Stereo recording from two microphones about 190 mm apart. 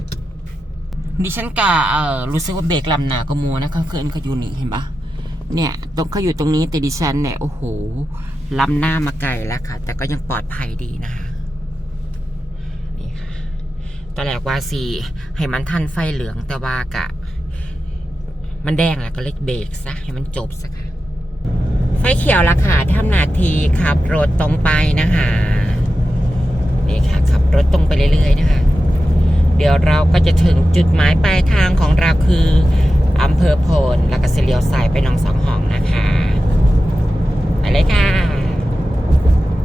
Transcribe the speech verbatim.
ดิฉันกะเอ่อรู้สึกว่าเบรกลำหนาก็มัวนะเขาเคลื่อนเขาอยู่นี่เห็นปะเนี่ยตรงเขาอยู่ตรงนี้แต่ดิฉันเนี่ยโอ้โหล้ำหน้ามาไกลแล้วค่ะแต่ก็ยังปลอดภัยดีนะคะนี่ค่ะตอนแรกว่าสีให้มันทันไฟเหลืองแต่ว่ากะมันแดงแล้วก็เลยเบรกซะให้มันจบซะค่ะไฟเขียวละค่ะทำหน้าที่ขับรถตรงไปนะคะนี่ค่ะขับรถตรงไปเรื่อยๆนะคะเดี๋ยวเราก็จะถึงจุดหมายปลายทางของเราคืออำเภอโพนแล้วก็เลี้ยวซ้ายไปหนองสองห้องนะคะไปเลยค่ะ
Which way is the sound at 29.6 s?
Centre (ahead or behind).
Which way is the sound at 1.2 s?
10° right (ahead or behind).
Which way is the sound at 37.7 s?
Centre (ahead or behind).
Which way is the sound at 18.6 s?
5° left (ahead or behind).